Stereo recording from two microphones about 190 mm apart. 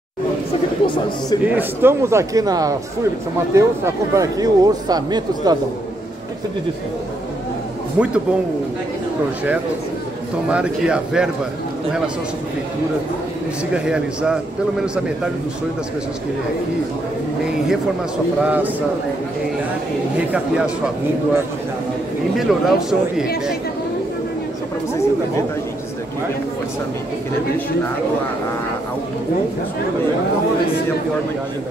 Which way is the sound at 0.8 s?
25° left (ahead or behind).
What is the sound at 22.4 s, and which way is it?
Speech, centre (ahead or behind).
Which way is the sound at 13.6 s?
5° right (ahead or behind).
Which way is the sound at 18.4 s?
10° right (ahead or behind).